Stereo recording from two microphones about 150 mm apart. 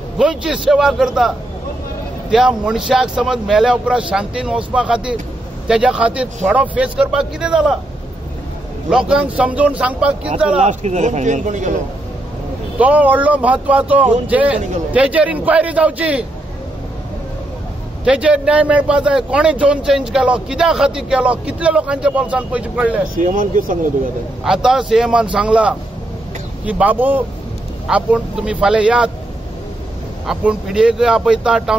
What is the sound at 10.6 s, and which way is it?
A man's voice, 50° right (ahead or behind).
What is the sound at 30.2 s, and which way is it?
Speech, 5° right (ahead or behind).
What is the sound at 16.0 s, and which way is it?
A man's voice, 10° right (ahead or behind).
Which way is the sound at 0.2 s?
5° right (ahead or behind).